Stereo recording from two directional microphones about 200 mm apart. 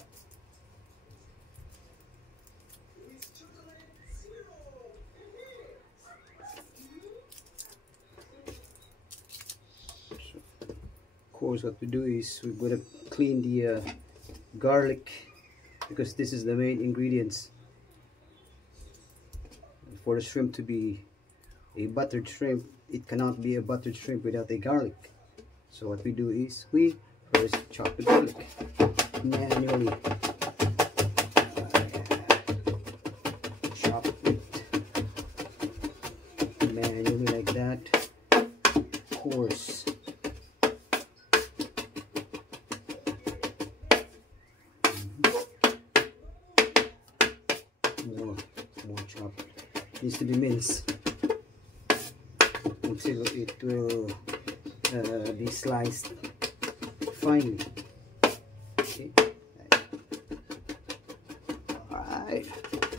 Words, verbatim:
Of course, what we do is we're going to clean the uh, garlic, because this is the main ingredients for the shrimp to be a buttered shrimp. It cannot be a buttered shrimp without a garlic. So what we do is we first chop the garlic manually. Chop it manually like that. Of course. More, more chop. Needs to be minced until it will uh, be sliced finely. Okay. Alright.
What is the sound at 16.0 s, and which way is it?
Speech, 20° left (ahead or behind).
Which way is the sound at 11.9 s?
5° left (ahead or behind).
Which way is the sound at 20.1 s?
20° left (ahead or behind).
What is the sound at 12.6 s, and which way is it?
Speech, 20° left (ahead or behind).